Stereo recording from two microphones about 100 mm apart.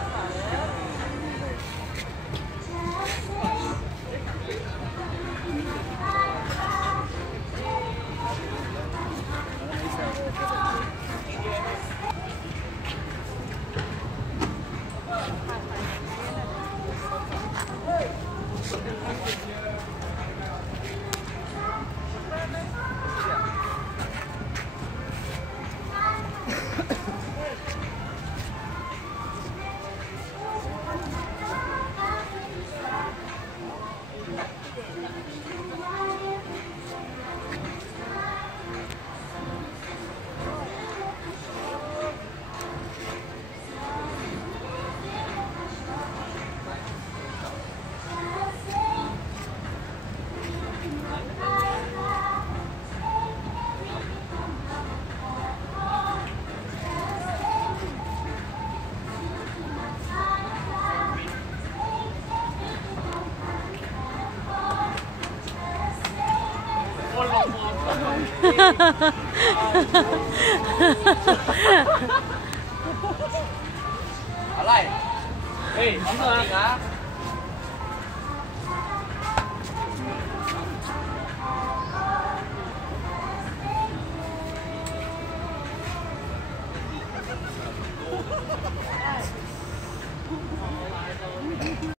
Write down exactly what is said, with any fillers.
อะไรเฮ้ยพร้อมเลยนะ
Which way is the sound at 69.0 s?
25° right (ahead or behind).